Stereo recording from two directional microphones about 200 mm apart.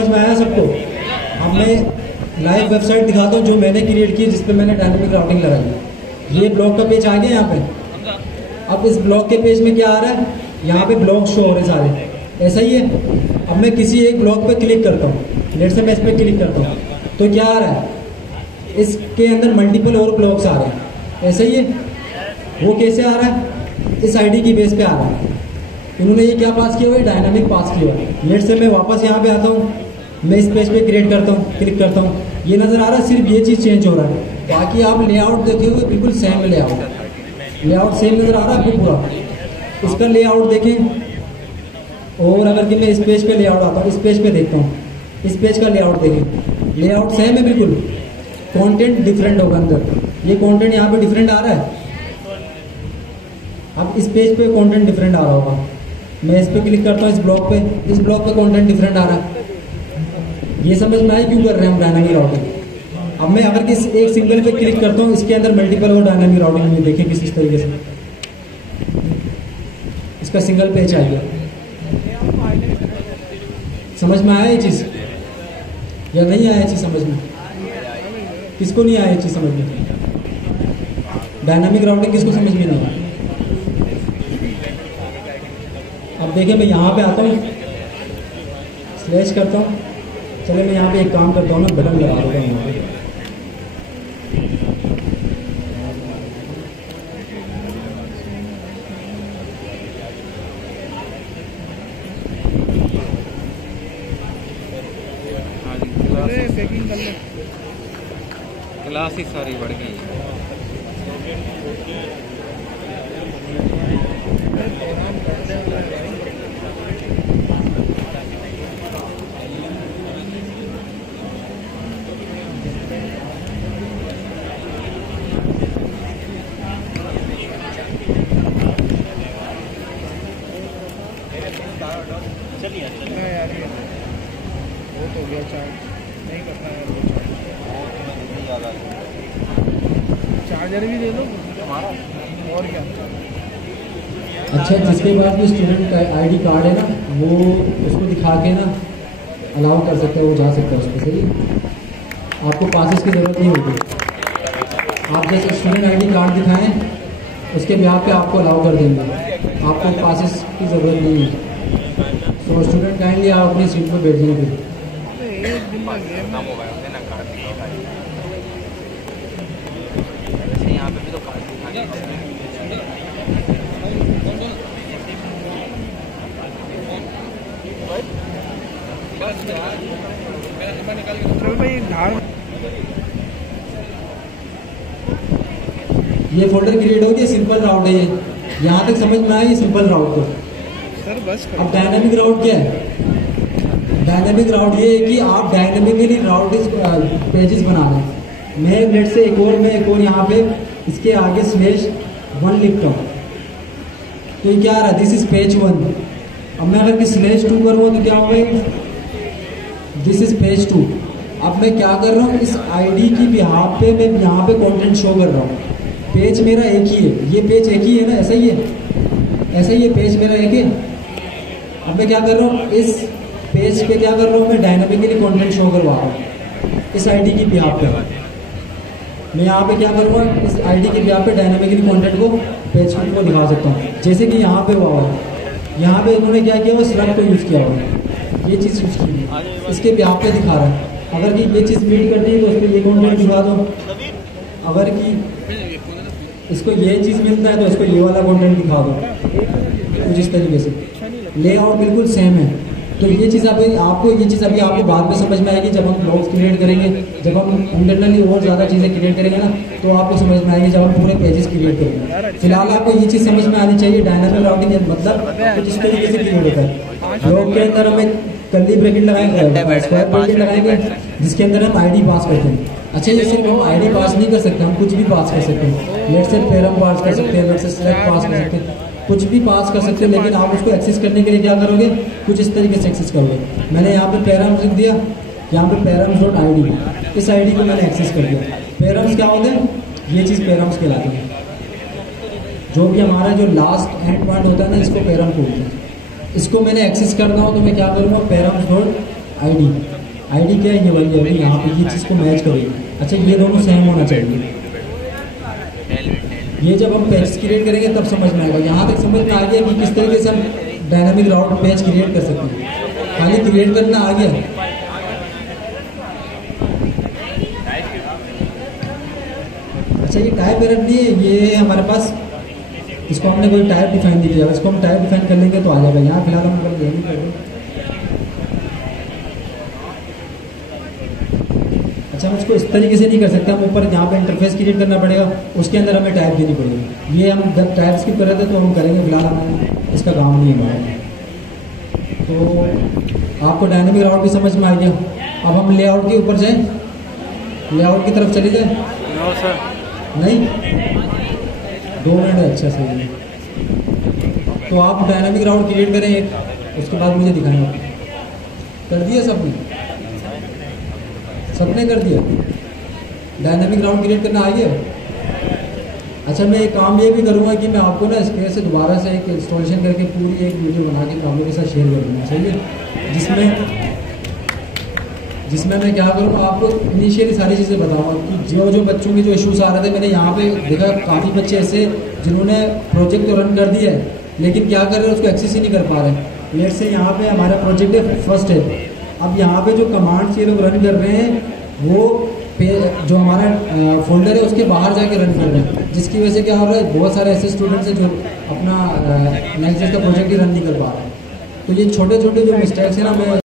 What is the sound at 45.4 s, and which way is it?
A man's voice, 50° left (ahead or behind).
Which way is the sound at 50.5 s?
50° left (ahead or behind).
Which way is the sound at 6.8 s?
50° left (ahead or behind).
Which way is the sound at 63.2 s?
50° left (ahead or behind).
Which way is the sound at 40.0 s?
50° left (ahead or behind).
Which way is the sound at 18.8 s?
50° left (ahead or behind).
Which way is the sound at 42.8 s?
50° left (ahead or behind).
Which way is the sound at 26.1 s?
50° left (ahead or behind).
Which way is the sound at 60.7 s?
50° left (ahead or behind).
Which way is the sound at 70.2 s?
50° left (ahead or behind).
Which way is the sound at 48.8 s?
50° left (ahead or behind).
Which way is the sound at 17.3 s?
50° left (ahead or behind).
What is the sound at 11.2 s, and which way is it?
A man's voice, 50° left (ahead or behind).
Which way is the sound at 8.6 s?
50° left (ahead or behind).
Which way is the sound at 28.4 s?
50° left (ahead or behind).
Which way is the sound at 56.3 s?
50° left (ahead or behind).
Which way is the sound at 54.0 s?
50° left (ahead or behind).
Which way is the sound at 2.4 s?
50° left (ahead or behind).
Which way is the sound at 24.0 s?
50° left (ahead or behind).